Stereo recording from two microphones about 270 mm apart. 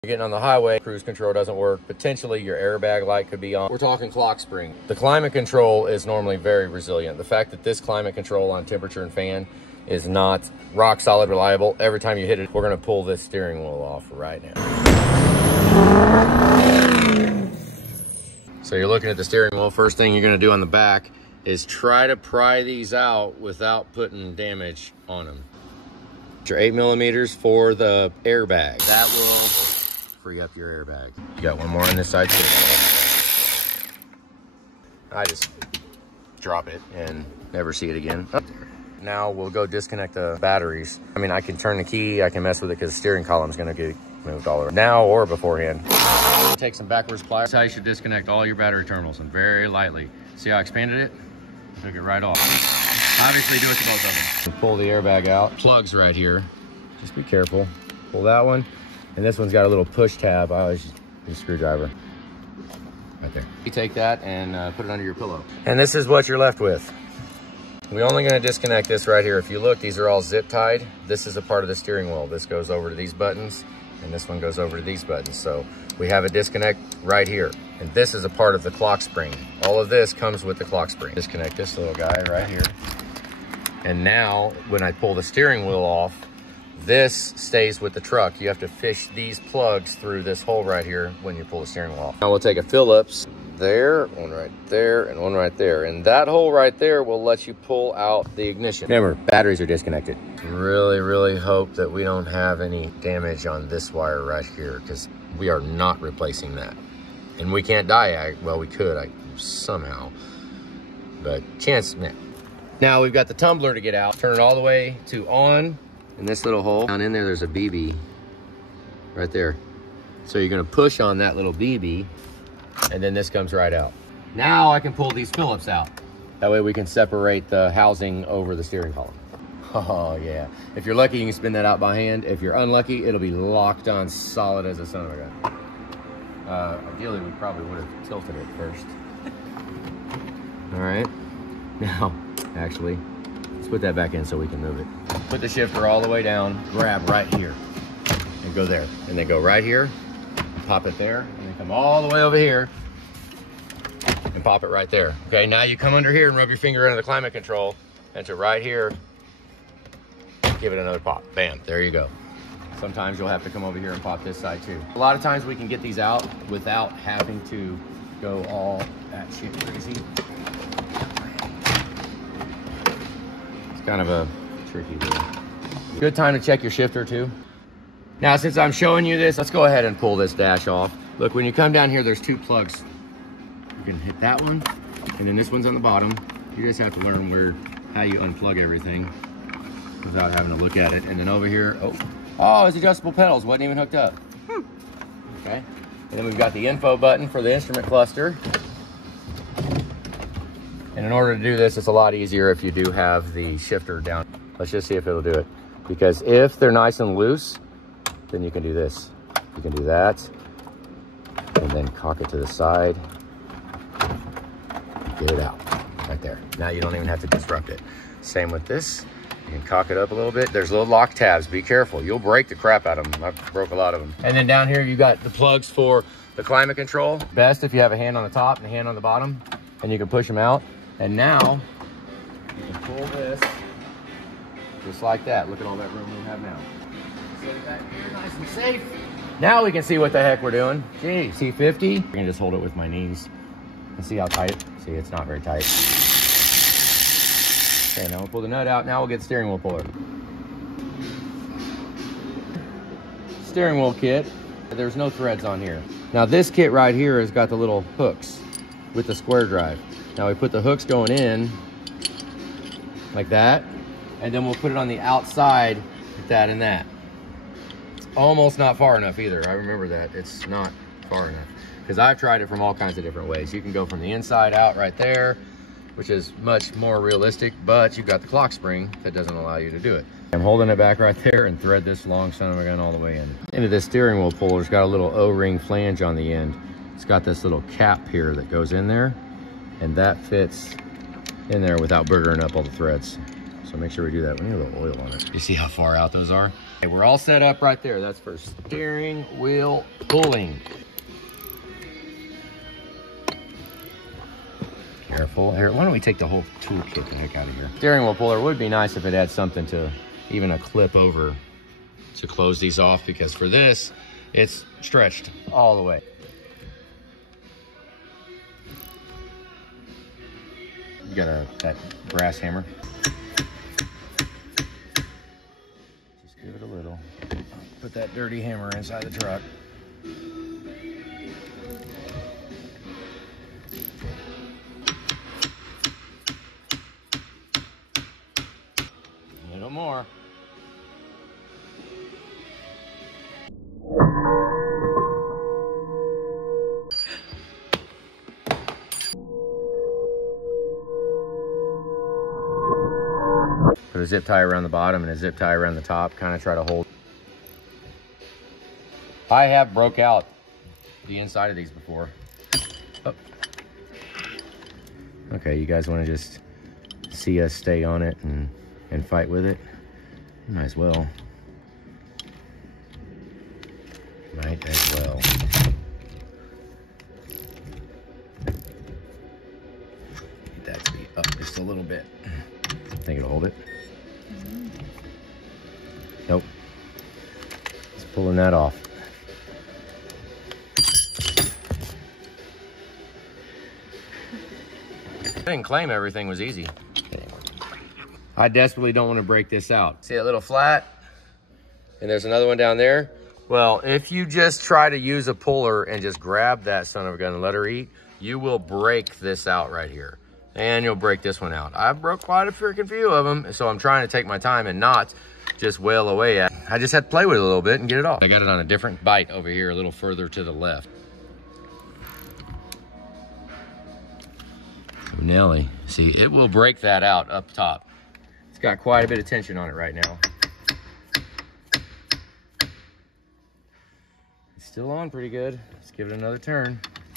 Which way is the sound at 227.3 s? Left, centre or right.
Left.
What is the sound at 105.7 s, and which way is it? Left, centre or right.
Speech, centre.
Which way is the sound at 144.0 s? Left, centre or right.
Left.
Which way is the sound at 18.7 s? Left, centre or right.
Centre.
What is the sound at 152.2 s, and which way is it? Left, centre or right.
Speech, left.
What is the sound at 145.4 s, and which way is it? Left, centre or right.
Speech, left.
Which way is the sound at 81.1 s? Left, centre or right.
Centre.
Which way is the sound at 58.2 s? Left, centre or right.
Left.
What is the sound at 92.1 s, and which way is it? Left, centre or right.
Speech, centre.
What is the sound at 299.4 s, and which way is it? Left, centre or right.
Speech, left.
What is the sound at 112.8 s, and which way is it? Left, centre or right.
Speech, right.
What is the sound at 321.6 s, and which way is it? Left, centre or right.
Speech, centre.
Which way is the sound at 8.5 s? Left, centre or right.
Centre.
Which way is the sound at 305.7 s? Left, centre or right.
Left.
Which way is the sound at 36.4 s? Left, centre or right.
Centre.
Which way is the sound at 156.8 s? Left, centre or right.
Centre.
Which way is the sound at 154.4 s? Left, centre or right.
Left.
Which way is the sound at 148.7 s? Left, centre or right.
Left.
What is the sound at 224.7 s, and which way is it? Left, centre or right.
Speech, left.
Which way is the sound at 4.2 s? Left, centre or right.
Centre.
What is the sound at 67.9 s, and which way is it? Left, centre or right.
Speech, centre.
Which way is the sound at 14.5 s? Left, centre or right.
Centre.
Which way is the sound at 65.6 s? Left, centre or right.
Centre.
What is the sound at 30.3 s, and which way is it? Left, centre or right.
Speech, right.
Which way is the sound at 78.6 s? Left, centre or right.
Centre.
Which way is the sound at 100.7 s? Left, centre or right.
Centre.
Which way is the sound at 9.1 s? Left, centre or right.
Centre.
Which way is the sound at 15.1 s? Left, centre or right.
Centre.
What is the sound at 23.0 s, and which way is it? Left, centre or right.
Speech, right.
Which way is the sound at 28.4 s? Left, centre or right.
Right.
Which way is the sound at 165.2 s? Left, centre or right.
Left.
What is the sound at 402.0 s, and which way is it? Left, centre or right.
Speech, centre.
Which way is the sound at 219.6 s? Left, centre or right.
Centre.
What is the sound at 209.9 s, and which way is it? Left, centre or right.
Speech, centre.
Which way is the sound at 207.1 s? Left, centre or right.
Centre.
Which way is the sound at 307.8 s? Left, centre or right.
Centre.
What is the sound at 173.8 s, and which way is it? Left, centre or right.
Speech, left.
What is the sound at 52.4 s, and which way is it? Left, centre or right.
Speech, centre.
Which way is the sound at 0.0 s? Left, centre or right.
Centre.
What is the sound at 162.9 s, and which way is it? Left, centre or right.
Speech, left.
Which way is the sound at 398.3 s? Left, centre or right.
Left.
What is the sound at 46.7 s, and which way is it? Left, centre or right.
Speech, right.